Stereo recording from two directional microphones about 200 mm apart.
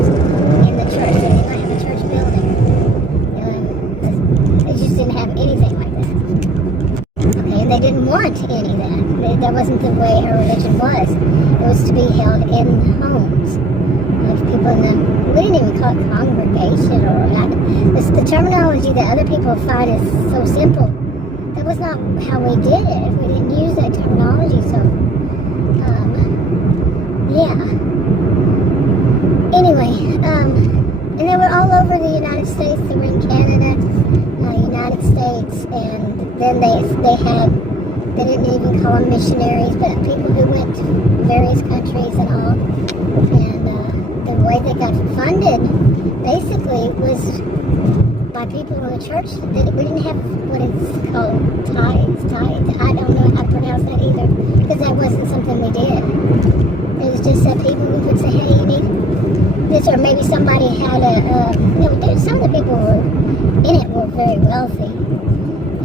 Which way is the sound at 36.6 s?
20° left (ahead or behind).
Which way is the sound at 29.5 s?
20° left (ahead or behind).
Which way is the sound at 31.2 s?
20° left (ahead or behind).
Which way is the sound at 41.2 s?
45° left (ahead or behind).